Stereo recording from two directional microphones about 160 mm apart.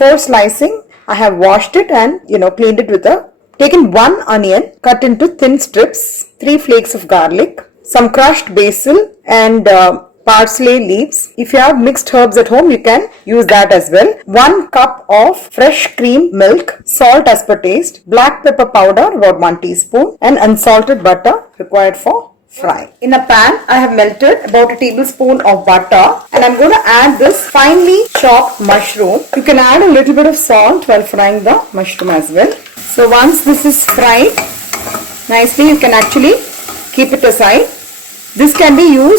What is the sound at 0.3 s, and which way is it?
Speech, 20° left (ahead or behind).